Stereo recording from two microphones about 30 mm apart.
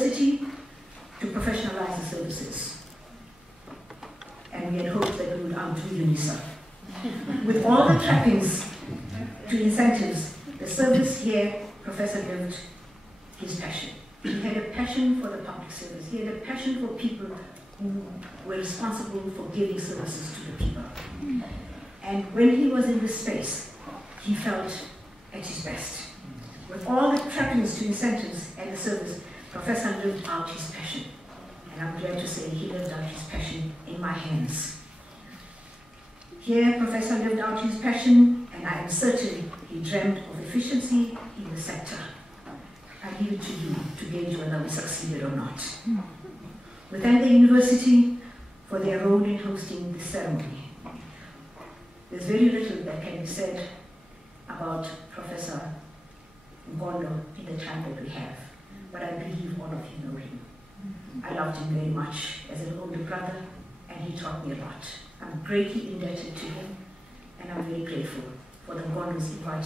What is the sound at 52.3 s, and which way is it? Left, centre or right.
Speech, right.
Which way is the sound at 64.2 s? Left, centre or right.
Right.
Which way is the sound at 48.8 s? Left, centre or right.
Right.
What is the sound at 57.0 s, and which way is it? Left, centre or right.
A man's voice, centre.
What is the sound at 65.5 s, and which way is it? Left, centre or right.
Speech, right.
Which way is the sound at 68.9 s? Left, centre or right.
Right.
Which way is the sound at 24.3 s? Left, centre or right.
Right.